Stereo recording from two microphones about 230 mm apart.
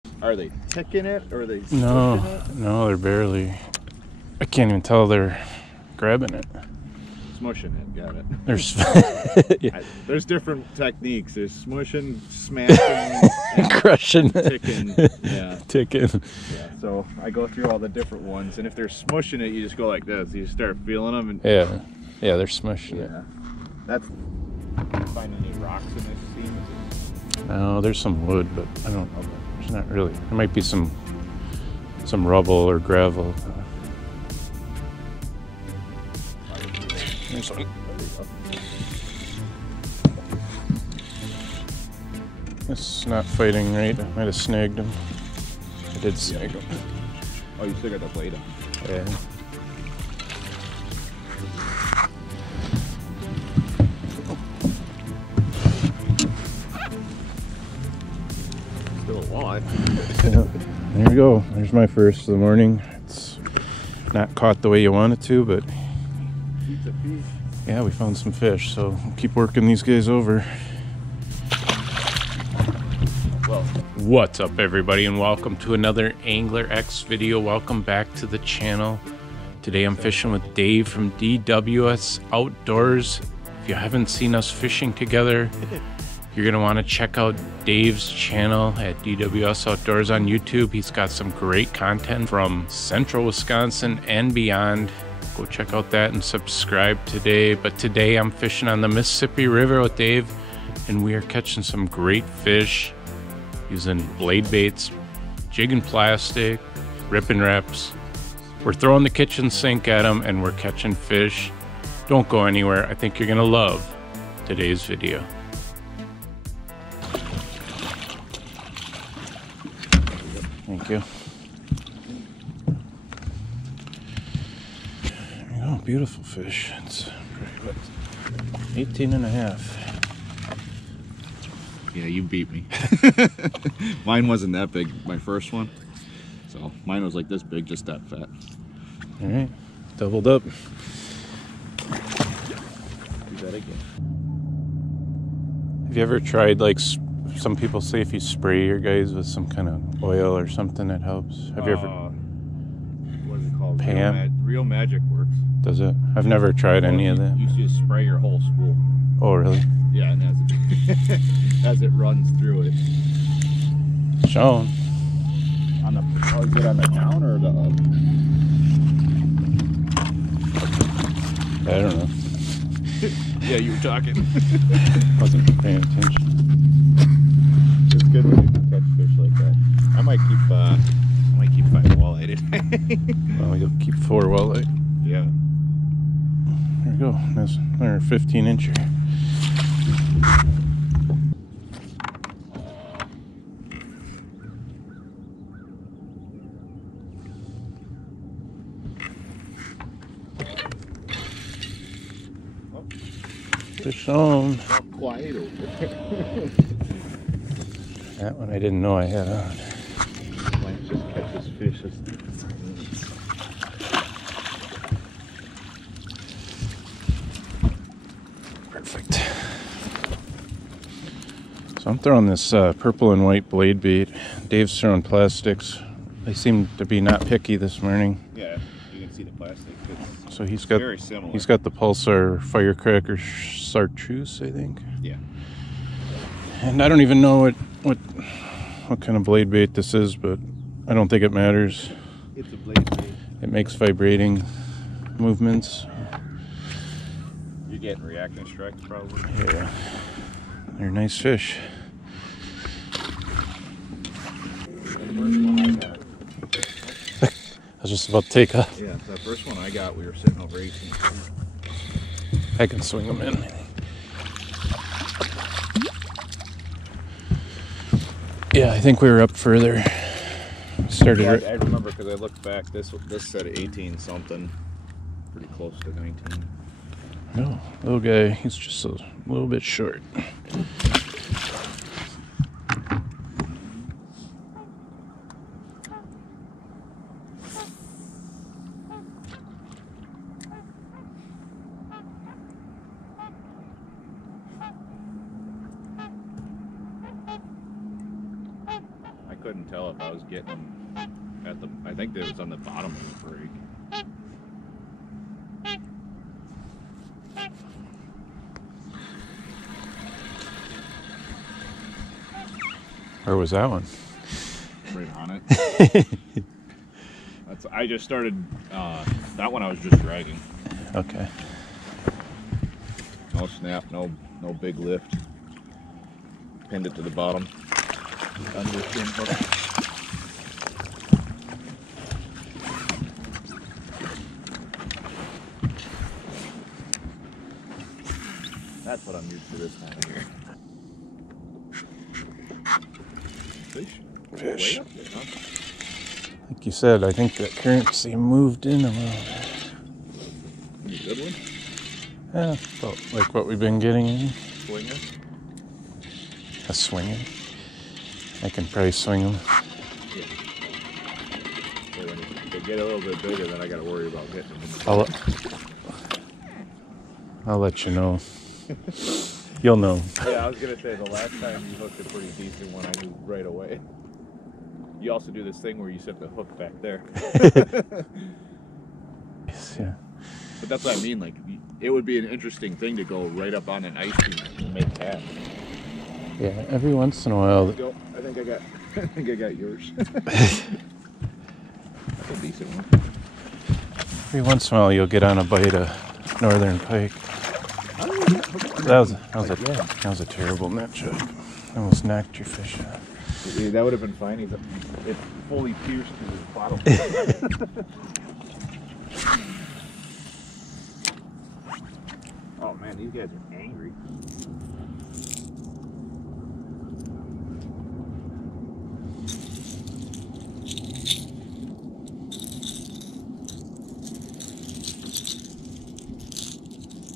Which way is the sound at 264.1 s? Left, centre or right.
Centre.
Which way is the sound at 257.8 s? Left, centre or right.
Centre.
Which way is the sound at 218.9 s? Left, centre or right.
Centre.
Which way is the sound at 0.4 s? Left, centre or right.
Centre.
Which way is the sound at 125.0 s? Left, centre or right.
Centre.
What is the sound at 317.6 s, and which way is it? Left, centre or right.
Speech, centre.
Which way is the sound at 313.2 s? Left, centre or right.
Centre.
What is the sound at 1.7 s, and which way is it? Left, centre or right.
Speech, centre.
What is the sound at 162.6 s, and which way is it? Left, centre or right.
Vehicle, centre.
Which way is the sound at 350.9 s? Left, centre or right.
Centre.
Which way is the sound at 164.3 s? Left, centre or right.
Centre.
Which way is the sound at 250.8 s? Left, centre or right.
Centre.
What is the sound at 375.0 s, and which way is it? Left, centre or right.
Speech, left.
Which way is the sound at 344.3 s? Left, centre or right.
Centre.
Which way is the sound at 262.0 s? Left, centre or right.
Centre.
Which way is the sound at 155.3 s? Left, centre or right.
Centre.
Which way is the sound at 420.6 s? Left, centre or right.
Centre.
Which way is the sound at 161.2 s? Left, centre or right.
Centre.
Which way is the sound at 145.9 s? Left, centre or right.
Centre.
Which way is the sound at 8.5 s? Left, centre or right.
Centre.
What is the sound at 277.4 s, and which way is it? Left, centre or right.
Speech, centre.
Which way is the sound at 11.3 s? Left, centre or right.
Centre.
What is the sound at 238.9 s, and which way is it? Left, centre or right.
Speech, centre.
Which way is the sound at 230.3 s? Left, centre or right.
Centre.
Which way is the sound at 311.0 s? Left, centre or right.
Centre.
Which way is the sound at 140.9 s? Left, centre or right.
Centre.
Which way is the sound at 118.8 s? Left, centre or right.
Centre.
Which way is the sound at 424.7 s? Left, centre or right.
Centre.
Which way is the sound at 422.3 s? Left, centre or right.
Centre.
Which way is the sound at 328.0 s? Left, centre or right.
Centre.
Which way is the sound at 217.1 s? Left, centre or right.
Centre.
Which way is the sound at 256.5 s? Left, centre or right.
Centre.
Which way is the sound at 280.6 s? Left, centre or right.
Centre.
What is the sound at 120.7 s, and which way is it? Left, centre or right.
Speech, centre.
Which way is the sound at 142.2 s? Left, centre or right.
Centre.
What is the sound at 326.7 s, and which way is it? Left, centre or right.
Speech, centre.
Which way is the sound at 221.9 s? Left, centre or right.
Centre.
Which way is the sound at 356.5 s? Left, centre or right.
Centre.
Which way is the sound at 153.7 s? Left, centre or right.
Centre.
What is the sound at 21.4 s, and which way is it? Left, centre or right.
Speech, centre.